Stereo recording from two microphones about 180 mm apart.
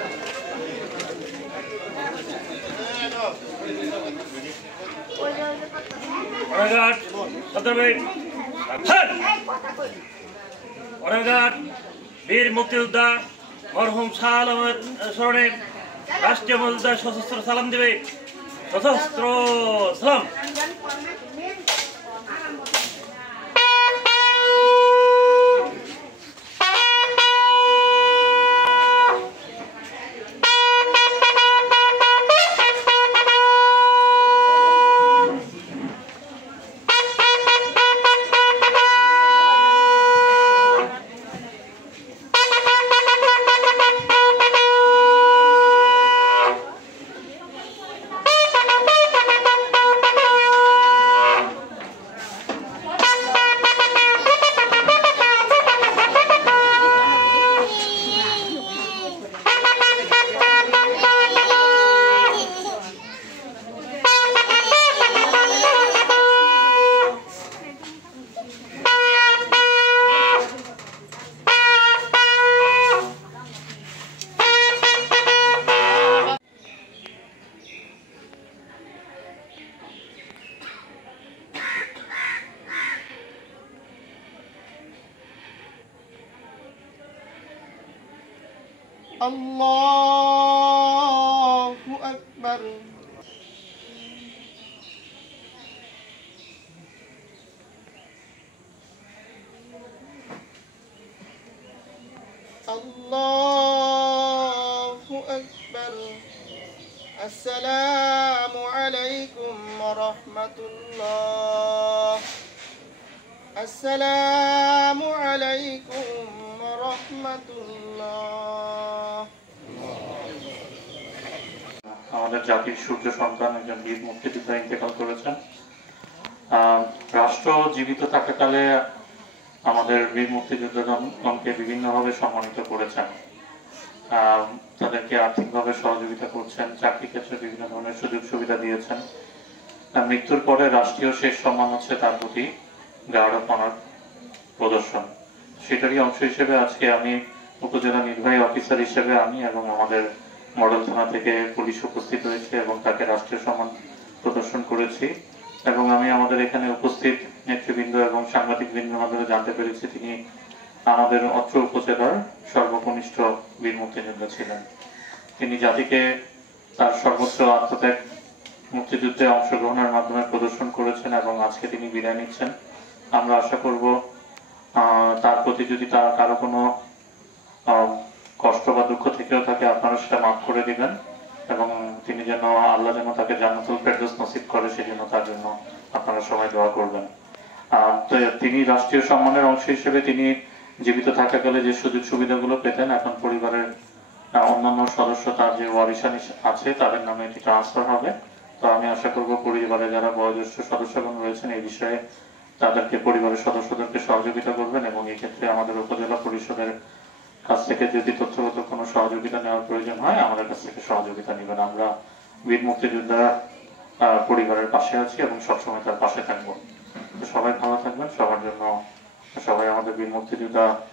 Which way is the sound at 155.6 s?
55° left (ahead or behind).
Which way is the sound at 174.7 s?
60° left (ahead or behind).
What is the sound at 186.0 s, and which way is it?
A man's voice, 50° left (ahead or behind).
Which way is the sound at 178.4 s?
55° left (ahead or behind).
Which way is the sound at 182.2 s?
55° left (ahead or behind).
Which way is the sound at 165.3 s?
60° left (ahead or behind).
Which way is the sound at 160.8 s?
60° left (ahead or behind).